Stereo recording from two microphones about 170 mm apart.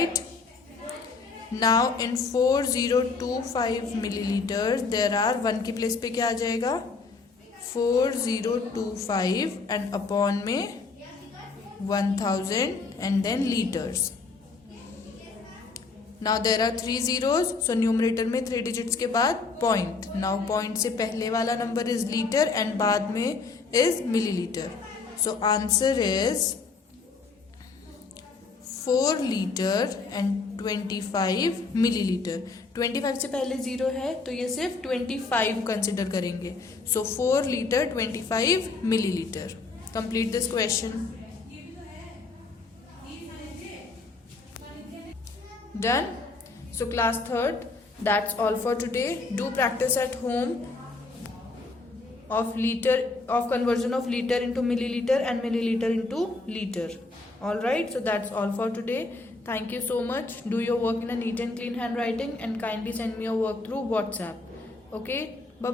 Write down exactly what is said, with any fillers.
Now in four zero two five millilitres there are, one की place पे क्या आ जाएगा, four zero two five and upon में one thousand and then litres. Now there are three zeros, so numerator में three digits के बाद point. Now point से पहले वाला नंबर इज लीटर एंड बाद में is millilitre. So answer is four litre and twenty five millilitre. Twenty five से पहले जीरो है तो ये सिर्फ ट्वेंटी फाइव कंसिडर करेंगे. So four litre twenty five millilitre. Complete this question. Done. So class third, that's all for today. Do practice at home of liter, of conversion of liter into milliliter and milliliter into liter. All right, so that's all for today. Thank you so much. Do your work in a neat and clean handwriting and kindly send me your work through WhatsApp. Okay.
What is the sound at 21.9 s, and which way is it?
A woman's voice, 20° left (ahead or behind).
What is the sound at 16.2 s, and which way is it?
A woman's voice, 20° left (ahead or behind).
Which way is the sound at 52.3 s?
10° left (ahead or behind).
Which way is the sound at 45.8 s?
15° left (ahead or behind).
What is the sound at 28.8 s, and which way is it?
A woman's voice, 20° left (ahead or behind).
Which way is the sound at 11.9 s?
20° left (ahead or behind).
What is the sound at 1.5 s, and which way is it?
A woman's voice, 20° left (ahead or behind).